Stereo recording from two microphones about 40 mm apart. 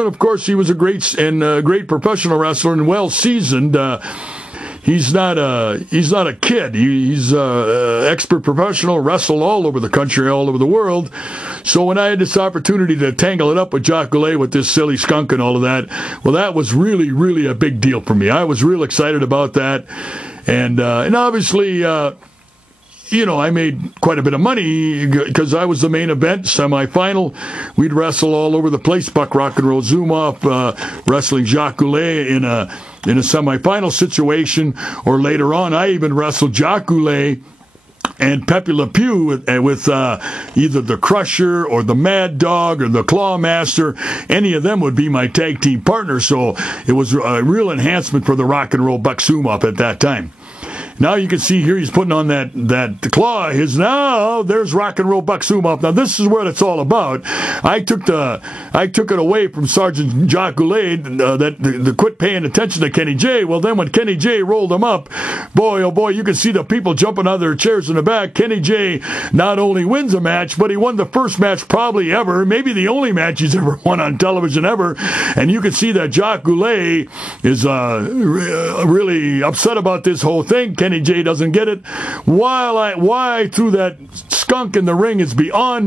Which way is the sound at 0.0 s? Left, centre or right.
Right.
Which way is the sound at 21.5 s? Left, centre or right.
Right.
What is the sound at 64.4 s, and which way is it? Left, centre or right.
Speech, right.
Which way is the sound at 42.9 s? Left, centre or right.
Right.